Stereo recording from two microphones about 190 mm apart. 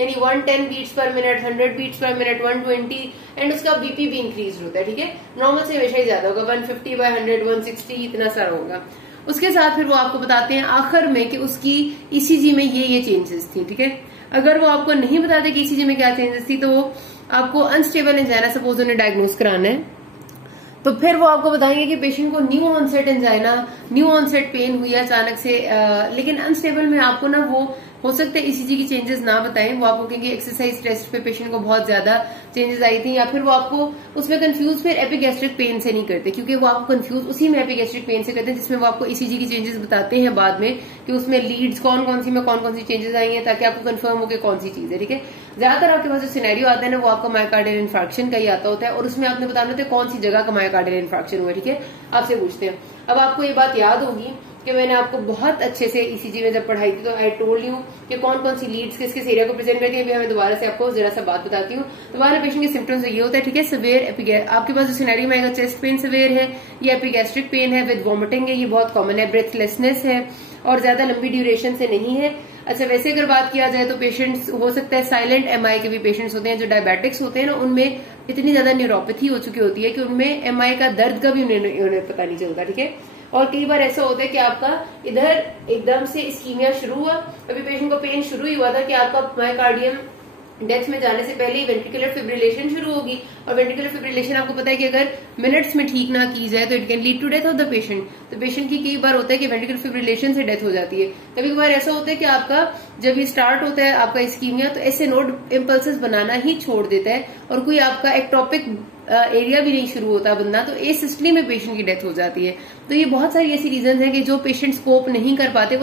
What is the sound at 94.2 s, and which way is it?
A woman's voice, 50° right (ahead or behind).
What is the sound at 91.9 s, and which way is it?
A woman's voice, 50° right (ahead or behind).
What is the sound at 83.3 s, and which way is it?
A woman's voice, 45° right (ahead or behind).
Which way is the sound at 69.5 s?
55° right (ahead or behind).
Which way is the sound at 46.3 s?
55° right (ahead or behind).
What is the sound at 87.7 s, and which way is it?
A woman's voice, 50° right (ahead or behind).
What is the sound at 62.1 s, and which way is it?
A woman's voice, 55° right (ahead or behind).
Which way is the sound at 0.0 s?
40° right (ahead or behind).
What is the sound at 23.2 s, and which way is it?
A woman's voice, 65° right (ahead or behind).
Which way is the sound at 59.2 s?
50° right (ahead or behind).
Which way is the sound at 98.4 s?
55° right (ahead or behind).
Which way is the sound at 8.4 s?
50° right (ahead or behind).